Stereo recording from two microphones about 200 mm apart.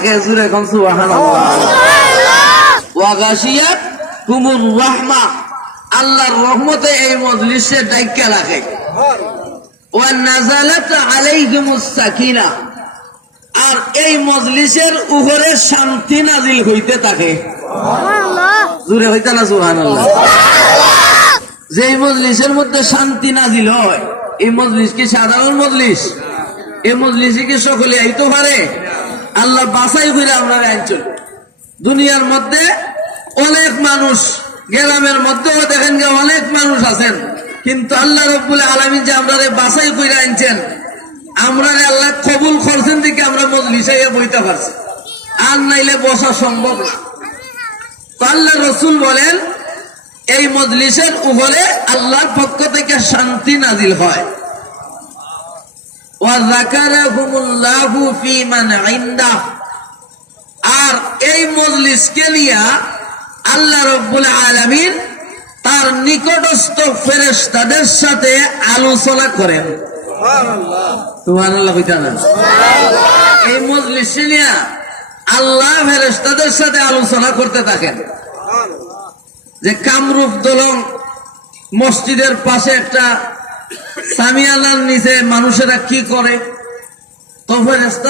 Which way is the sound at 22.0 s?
20° left (ahead or behind).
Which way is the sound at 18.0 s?
5° left (ahead or behind).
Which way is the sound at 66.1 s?
60° left (ahead or behind).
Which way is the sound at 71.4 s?
55° left (ahead or behind).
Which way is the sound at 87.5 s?
60° left (ahead or behind).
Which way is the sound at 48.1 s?
55° left (ahead or behind).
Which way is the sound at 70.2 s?
55° right (ahead or behind).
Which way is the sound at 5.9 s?
50° right (ahead or behind).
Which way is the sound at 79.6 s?
60° left (ahead or behind).